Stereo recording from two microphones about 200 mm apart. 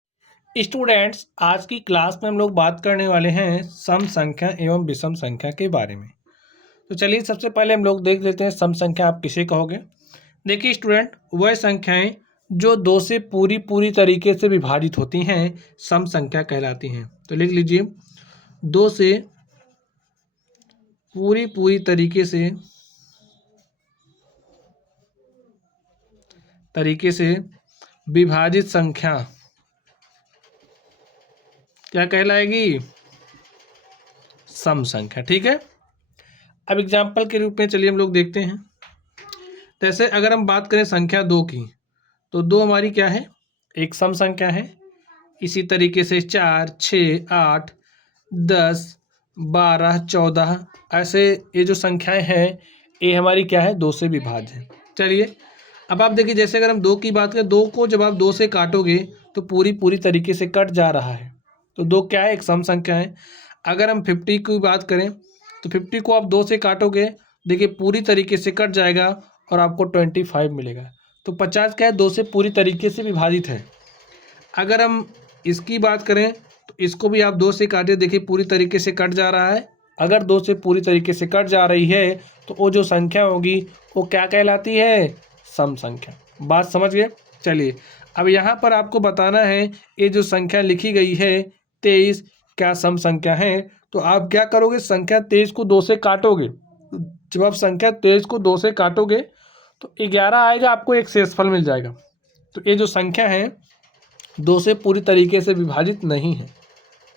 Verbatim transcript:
Students, आज की class में हम लोग बात करने वाले हैं सम संख्या एवं विषम संख्या के बारे में। तो चलिए सबसे पहले हम लोग देख लेते हैं सम संख्या आप किसे कहोगे। देखिए स्टूडेंट, वह संख्याएं जो दो से पूरी पूरी तरीके से विभाजित होती हैं सम संख्या कहलाती हैं। तो लिख लीजिए, दो से पूरी पूरी तरीके से तरीके से विभाजित संख्या क्या कहलाएगी? सम संख्या। ठीक है, अब एग्जाम्पल के रूप में चलिए हम लोग देखते हैं। जैसे अगर हम बात करें संख्या दो की, तो दो हमारी क्या है? एक सम संख्या है। इसी तरीके से चार, छः, आठ, दस, बारह, चौदह, ऐसे ये जो संख्याएं हैं ये हमारी क्या है? दो से विभाज्य है। चलिए अब आप देखिए, जैसे अगर हम दो की बात करें, दो को जब आप दो से काटोगे तो पूरी पूरी तरीके से कट जा रहा है। तो दो क्या है? एक सम संख्या है। अगर हम फिफ्टी की बात करें तो फिफ्टी को आप दो से काटोगे, देखिए पूरी तरीके से कट जाएगा और आपको ट्वेंटी फाइव मिलेगा। तो पचास क्या है? दो से पूरी तरीके से विभाजित है। अगर हम इसकी बात करें तो इसको भी आप दो से काटे, देखिए पूरी तरीके से कट जा रहा है। अगर दो से पूरी तरीके से कट जा रही है तो वो जो संख्या होगी वो क्या कहलाती है? सम संख्या। बात समझ गए? चलिए अब यहाँ पर आपको बताना है ये जो संख्या लिखी गई है तेईस क्या सम संख्या है। तो आप क्या करोगे? संख्या तेईस को दो से काटोगे। जब आप संख्या तेईस को दो से काटोगे तो ग्यारह आएगा, आपको एक शेषफल मिल जाएगा। तो ये जो संख्या है दो से पूरी तरीके से विभाजित नहीं है।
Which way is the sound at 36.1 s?
40° left (ahead or behind).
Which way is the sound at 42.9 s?
55° left (ahead or behind).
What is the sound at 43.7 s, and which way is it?
Speech, 45° left (ahead or behind).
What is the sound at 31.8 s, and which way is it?
Speech, 60° left (ahead or behind).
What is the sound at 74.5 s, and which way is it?
Speech, 55° left (ahead or behind).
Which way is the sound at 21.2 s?
60° left (ahead or behind).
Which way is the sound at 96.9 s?
40° left (ahead or behind).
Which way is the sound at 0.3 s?
35° left (ahead or behind).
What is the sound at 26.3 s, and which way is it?
Speech, 60° left (ahead or behind).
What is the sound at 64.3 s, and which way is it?
Speech, 55° left (ahead or behind).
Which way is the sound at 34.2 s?
60° left (ahead or behind).